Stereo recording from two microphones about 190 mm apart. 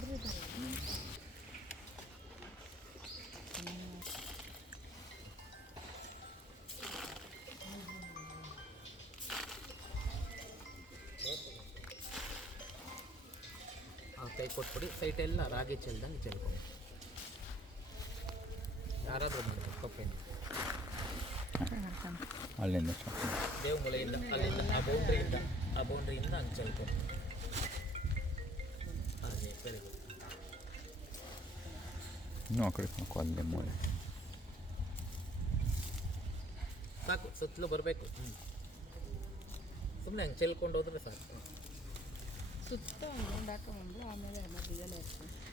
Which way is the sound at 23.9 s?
60° left (ahead or behind).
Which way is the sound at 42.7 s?
70° left (ahead or behind).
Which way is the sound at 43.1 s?
45° left (ahead or behind).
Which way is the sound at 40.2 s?
65° left (ahead or behind).